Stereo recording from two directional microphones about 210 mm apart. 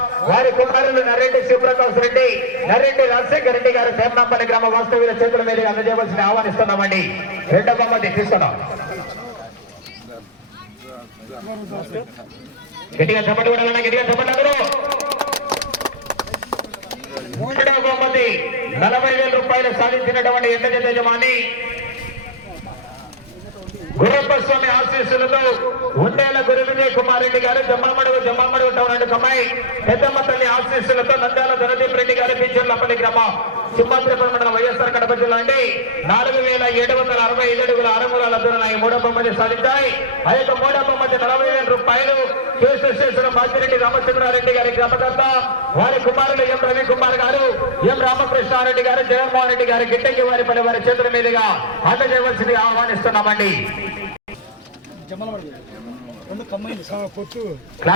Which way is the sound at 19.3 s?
35° left (ahead or behind).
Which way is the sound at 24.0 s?
30° left (ahead or behind).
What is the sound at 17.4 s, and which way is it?
A man's voice, 30° left (ahead or behind).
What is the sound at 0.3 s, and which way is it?
A man's voice, 35° left (ahead or behind).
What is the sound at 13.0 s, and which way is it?
A man's voice, 35° left (ahead or behind).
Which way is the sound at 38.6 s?
30° left (ahead or behind).